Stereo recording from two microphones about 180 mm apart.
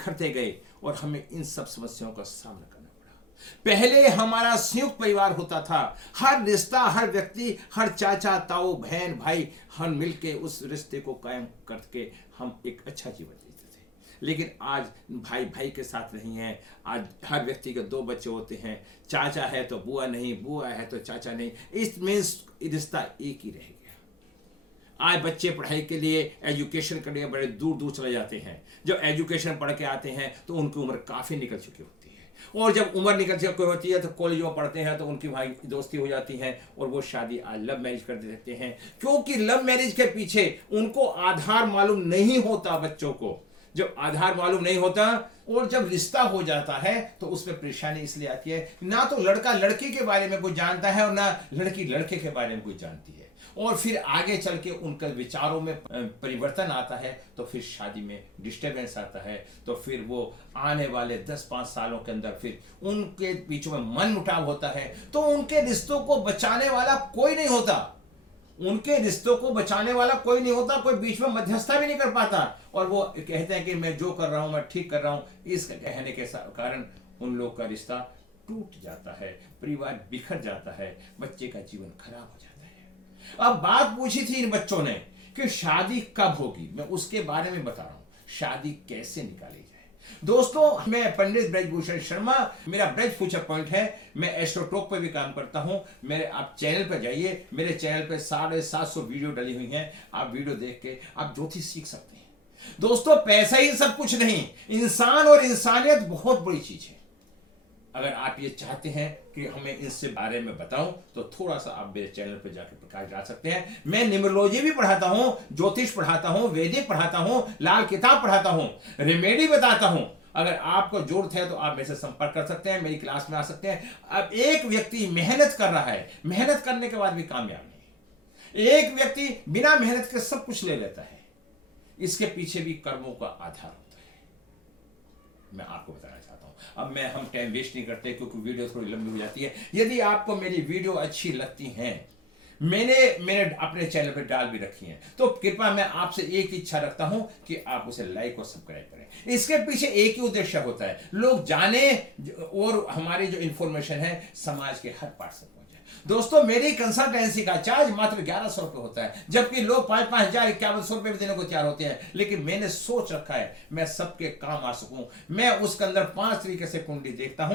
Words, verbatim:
करते गए और हमें इन सब समस्याओं का सामना करना पड़ा। पहले हमारा संयुक्त परिवार होता था, हर रिश्ता, हर व्यक्ति, हर चाचा ताऊ बहन भाई, हम मिलके उस रिश्ते को कायम करके हम एक अच्छा जीवन जीते थे। लेकिन आज भाई भाई के साथ नहीं है, आज हर व्यक्ति के दो बच्चे होते हैं, चाचा है तो बुआ नहीं, बुआ है तो चाचा नहीं, इसमें रिश्ता एक ही रह गया। आज बच्चे पढ़ाई के लिए, एजुकेशन के लिए बड़े दूर दूर चले जाते हैं। जब एजुकेशन पढ़ के आते हैं तो उनकी उम्र काफ़ी निकल चुकी होती है, और जब उम्र निकल चुकी होती है तो कॉलेज में पढ़ते हैं तो उनकी भाई दोस्ती हो जाती है और वो शादी आज लव मैरिज कर देते हैं, क्योंकि लव मैरिज के पीछे उनको आधार मालूम नहीं होता। बच्चों को जब आधार मालूम नहीं होता और जब रिश्ता हो जाता है तो उसमें परेशानी इसलिए आती है, ना तो लड़का लड़की के बारे में कुछ जानता है और ना लड़की लड़के के बारे में कुछ जानती है, और फिर आगे चल के उनके विचारों में परिवर्तन आता है तो फिर शादी में डिस्टर्बेंस आता है। तो फिर वो आने वाले दस पाँच सालों के अंदर फिर उनके बीच में मन मुटाव होता है, तो उनके रिश्तों को बचाने वाला कोई नहीं होता। उनके रिश्तों को बचाने वाला कोई नहीं होता, कोई बीच में मध्यस्थता भी नहीं कर पाता, और वो कहते हैं कि मैं जो कर रहा हूं मैं ठीक कर रहा हूं। इस कहने के कारण उन लोग का रिश्ता टूट जाता है, परिवार बिखर जाता है, बच्चे का जीवन खराब हो जाता है। अब बात पूछी थी इन बच्चों ने कि शादी कब होगी, मैं उसके बारे में बता रहा हूं, शादी कैसे निकाली जाए। दोस्तों, मैं पंडित ब्रजभूषण शर्मा, मेरा ब्रज फ्यूचर पॉइंट है, मैं एस्ट्रोटॉक पे भी काम करता हूं। मेरे आप चैनल पर जाइए, मेरे चैनल पे साढ़े सात सौ वीडियो डली हुई हैं, आप वीडियो देख के आप ज्योतिष सीख सकते हैं। दोस्तों, पैसा ही सब कुछ नहीं, इंसान और इंसानियत बहुत बड़ी चीज है। अगर आप ये चाहते हैं कि हमें इससे बारे में बताऊं तो थोड़ा सा आप मेरे चैनल पर जाकर प्रकाश डाल सकते हैं। मैं न्यूमरोलॉजी भी पढ़ाता हूं, ज्योतिष पढ़ाता हूं, वैदिक पढ़ाता हूं, लाल किताब पढ़ाता हूं, रेमेडी बताता हूं। अगर आपको जरूरत है तो आप मेरे से संपर्क कर सकते हैं, मेरी क्लास में आ सकते हैं। अब एक व्यक्ति मेहनत कर रहा है, मेहनत करने के बाद भी कामयाब नहीं। एक व्यक्ति बिना मेहनत के सब कुछ ले लेता है, इसके पीछे भी कर्मों का आधार होता है। मैं आपको बताना चाहता हूं। अब मैं हम टाइम वेस्ट नहीं करते क्योंकि वीडियो थोड़ी लंबी हो जाती है। यदि आपको मेरी वीडियो अच्छी लगती हैं, मैंने मैंने अपने चैनल पर डाल भी रखी है, तो कृपया मैं आपसे एक इच्छा रखता हूं कि आप उसे लाइक और सब्सक्राइब करें। इसके पीछे एक ही उद्देश्य होता है, लोग जाने और हमारी जो इंफॉर्मेशन है समाज के हर पार्ट से पहुंचे। दोस्तों, मेरी कंसल्टेंसी का चार्ज मात्र ग्यारह सौ रुपए होता है, जबकि लोग पांच पांच हजार इक्यावन सौ रुपए भी देने को तैयार होते हैं। लेकिन मैंने सोच रखा है मैं सबके काम आ सकूं। मैं उसके अंदर पांच तरीके से कुंडली देखता हूं।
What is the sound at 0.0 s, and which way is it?
Speech, 15° right (ahead or behind).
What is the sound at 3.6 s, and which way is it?
Speech, 15° right (ahead or behind).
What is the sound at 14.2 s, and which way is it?
Speech, 20° right (ahead or behind).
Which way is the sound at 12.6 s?
20° right (ahead or behind).